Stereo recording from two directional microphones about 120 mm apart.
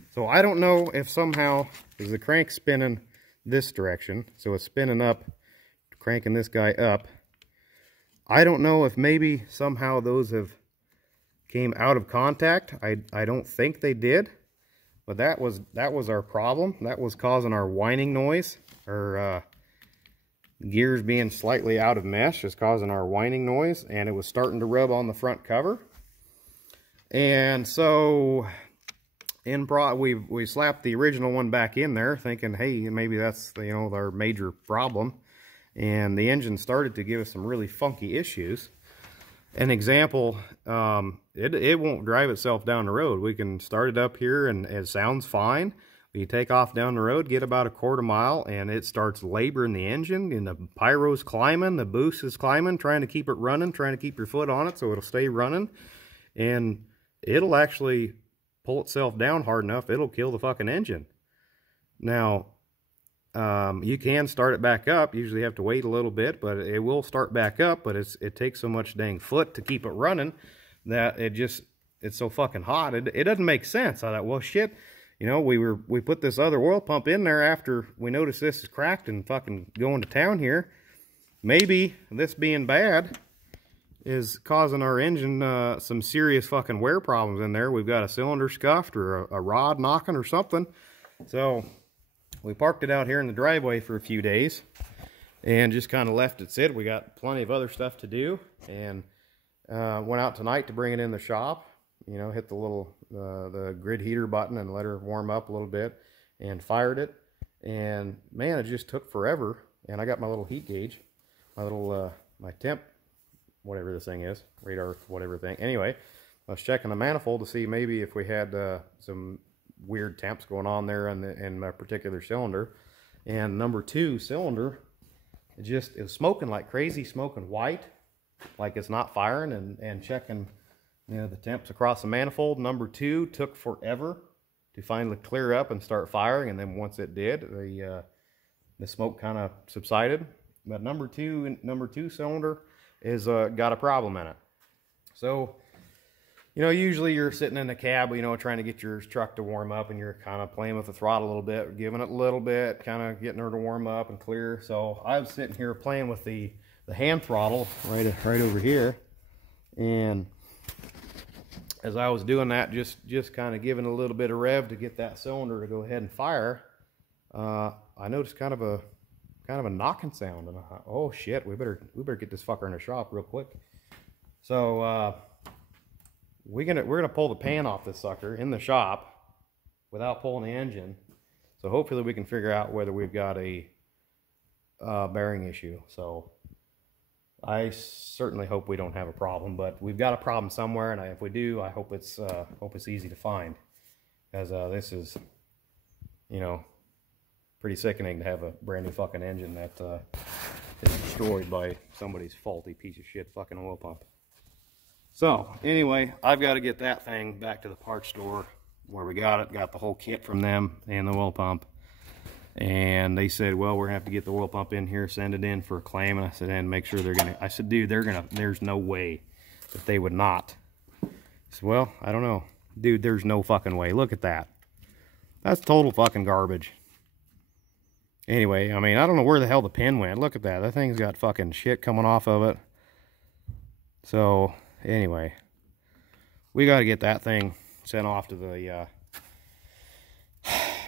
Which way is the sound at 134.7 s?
5° right (ahead or behind).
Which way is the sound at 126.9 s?
20° right (ahead or behind).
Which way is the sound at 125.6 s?
20° right (ahead or behind).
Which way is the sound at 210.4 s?
25° right (ahead or behind).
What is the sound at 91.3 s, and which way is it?
Speech, 5° right (ahead or behind).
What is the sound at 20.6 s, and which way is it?
Speech, 15° right (ahead or behind).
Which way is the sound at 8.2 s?
25° right (ahead or behind).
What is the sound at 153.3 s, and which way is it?
Speech, 15° right (ahead or behind).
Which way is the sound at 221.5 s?
20° right (ahead or behind).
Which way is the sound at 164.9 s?
30° right (ahead or behind).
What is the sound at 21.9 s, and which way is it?
Speech, 20° right (ahead or behind).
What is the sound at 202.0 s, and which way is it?
Speech, 15° right (ahead or behind).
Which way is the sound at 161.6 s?
Centre (ahead or behind).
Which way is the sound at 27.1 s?
30° right (ahead or behind).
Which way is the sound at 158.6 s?
65° left (ahead or behind).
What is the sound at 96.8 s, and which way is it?
Speech, 80° right.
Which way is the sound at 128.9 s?
10° right (ahead or behind).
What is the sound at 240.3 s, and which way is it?
Breathing, 40° right (ahead or behind).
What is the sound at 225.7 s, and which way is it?
Speech, 25° right (ahead or behind).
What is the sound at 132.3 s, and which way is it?
Speech, 5° right (ahead or behind).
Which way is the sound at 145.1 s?
25° right (ahead or behind).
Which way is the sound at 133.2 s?
10° right (ahead or behind).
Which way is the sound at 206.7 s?
15° right (ahead or behind).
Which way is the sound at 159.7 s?
55° left (ahead or behind).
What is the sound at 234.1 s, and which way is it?
Speech, 40° right (ahead or behind).